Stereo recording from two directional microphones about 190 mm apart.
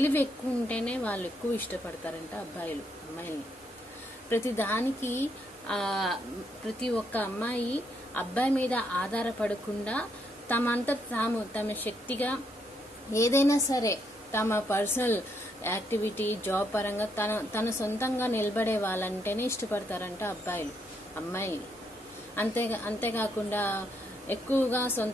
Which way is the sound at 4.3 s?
10° left (ahead or behind).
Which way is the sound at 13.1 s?
15° left (ahead or behind).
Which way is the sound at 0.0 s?
10° left (ahead or behind).